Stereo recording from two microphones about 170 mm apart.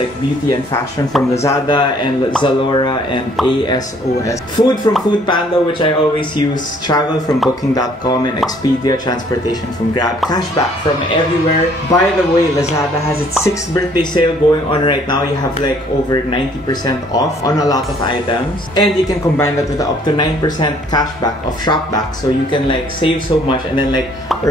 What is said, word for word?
like beauty and fashion from Lazada and Zalora and A S O S. Food from Foodpanda, which I always use. Travel from Booking dot com and Expedia. Transportation from Grab. Cashback from everywhere. By the way, Lazada has its sixth birthday sale going on right now. You have like over ninety percent off on a lot of items. And you can combine that with the up to nine percent cashback of Shopback. So you can like save so much and then like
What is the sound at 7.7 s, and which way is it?
Speech, 20° left (ahead or behind).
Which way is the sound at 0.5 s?
20° left (ahead or behind).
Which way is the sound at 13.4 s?
25° left (ahead or behind).